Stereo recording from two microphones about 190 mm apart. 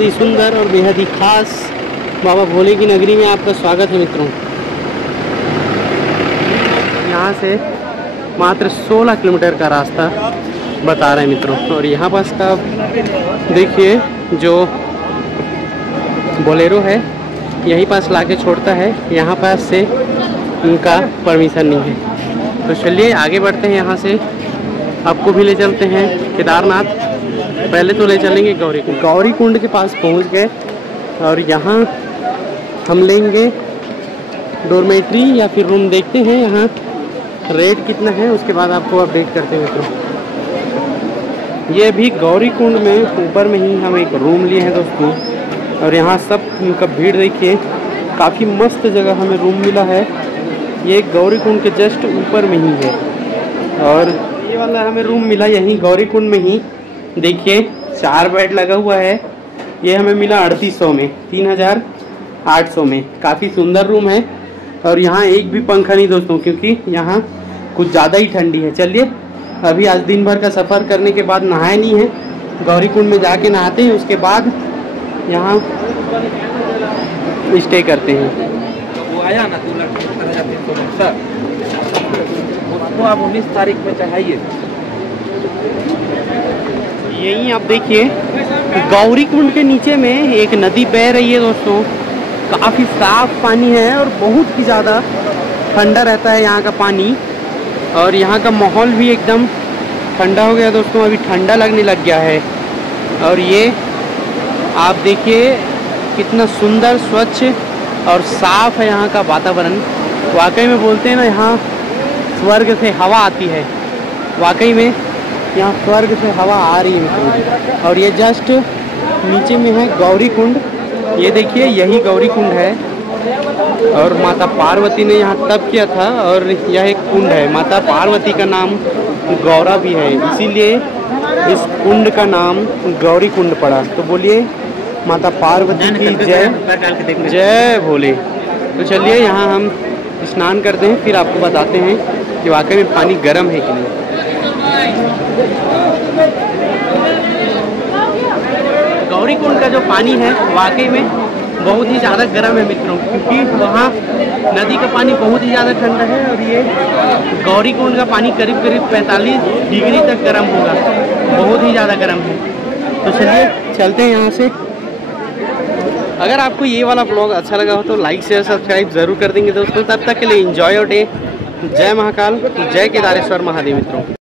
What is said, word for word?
सुंदर और बेहद ही खास बाबा भोले की नगरी में आपका स्वागत है मित्रों। यहाँ से मात्र सोलह किलोमीटर का रास्ता बता रहे हैं मित्रों। और यहाँ पास का देखिए जो बोलेरो है यहीं पास लाके छोड़ता है, यहाँ पास से उनका परमिशन नहीं है। तो चलिए आगे बढ़ते हैं, यहाँ से आपको भी ले चलते हैं केदारनाथ। पहले तो ले चलेंगे गौरी कुंड। गौरी कुंड के पास पहुंच गए और यहाँ हम लेंगे डोरमेट्री या फिर रूम, देखते हैं यहाँ रेट कितना है, उसके बाद आपको अपडेट करते हैं मित्रों। ये भी गौरी कुंड में ऊपर में ही हम एक रूम लिए हैं दोस्तों। और यहाँ सब उनका भीड़ देखिए, काफ़ी मस्त जगह हमें रूम मिला है। ये गौरी कुंड के जस्ट ऊपर में ही है और ये वाला हमें रूम मिला यहीं गौरी कुंड में ही। देखिए चार बेड लगा हुआ है। ये हमें मिला अड़तीस सौ में, तीन हज़ार आठ सौ में। काफ़ी सुंदर रूम है और यहाँ एक भी पंखा नहीं दोस्तों, क्योंकि यहाँ कुछ ज़्यादा ही ठंडी है। चलिए अभी आज दिन भर का सफ़र करने के बाद नहाए नहीं है, गौरी कुंड में जाके नहाते हैं, उसके बाद यहाँ स्टे करते हैं। वो आया ना सर, उसको आप उन्नीस तारीख में चढ़ाइए। यहीं आप देखिए गौरी कुंड के नीचे में एक नदी बह रही है दोस्तों। काफ़ी साफ पानी है और बहुत ही ज़्यादा ठंडा रहता है यहाँ का पानी। और यहाँ का माहौल भी एकदम ठंडा हो गया दोस्तों, अभी ठंडा लगने लग गया है। और ये आप देखिए कितना सुंदर, स्वच्छ और साफ है यहाँ का वातावरण। वाकई में बोलते हैं ना, यहाँ स्वर्ग से हवा आती है। वाकई में यहाँ स्वर्ग से हवा आ रही है। और ये जस्ट नीचे में है गौरी कुंड। ये देखिए यही गौरी कुंड है और माता पार्वती ने यहाँ तप किया था। और यह एक कुंड है, माता पार्वती का नाम गौरा भी है, इसीलिए इस कुंड का नाम गौरी कुंड पड़ा। तो बोलिए माता पार्वती की जय, जय भोले। तो चलिए यहाँ हम स्नान करते हैं, फिर आपको बताते हैं कि वाकई में पानी गर्म है कि नहीं। गौरी कुंड का जो पानी है वाकई में बहुत ही ज़्यादा गर्म है मित्रों, क्योंकि वहाँ नदी का पानी बहुत ही ज़्यादा ठंडा है और ये गौरी कुंड का पानी करीब करीब पैंतालीस डिग्री तक गर्म होगा, बहुत ही ज़्यादा गर्म है। तो चलिए चलते हैं यहाँ से। अगर आपको ये वाला ब्लॉग अच्छा लगा हो तो लाइक शेयर सब्सक्राइब ज़रूर कर देंगे दोस्तों। तब तक के लिए एंजॉय योर डे। जय महाकाल, जय केदारेश्वर महादेव मित्रों।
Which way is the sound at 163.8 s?
50° right (ahead or behind).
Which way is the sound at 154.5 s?
5° left (ahead or behind).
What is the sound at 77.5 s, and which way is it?
A man's voice, 10° left (ahead or behind).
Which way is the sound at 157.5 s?
5° left (ahead or behind).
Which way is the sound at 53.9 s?
15° left (ahead or behind).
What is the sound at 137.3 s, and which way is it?
Speech, 5° left (ahead or behind).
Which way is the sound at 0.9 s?
40° left (ahead or behind).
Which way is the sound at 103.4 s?
Centre (ahead or behind).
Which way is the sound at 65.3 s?
10° left (ahead or behind).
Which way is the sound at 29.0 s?
15° left (ahead or behind).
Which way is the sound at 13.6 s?
5° left (ahead or behind).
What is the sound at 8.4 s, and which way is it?
Speech, 10° right (ahead or behind).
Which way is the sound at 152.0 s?
5° left (ahead or behind).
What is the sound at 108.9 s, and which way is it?
Speech, centre (ahead or behind).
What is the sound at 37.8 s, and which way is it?
Speech, 15° left (ahead or behind).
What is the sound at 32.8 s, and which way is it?
Speech, 15° left (ahead or behind).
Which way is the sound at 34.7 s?
20° left (ahead or behind).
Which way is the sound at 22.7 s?
Centre (ahead or behind).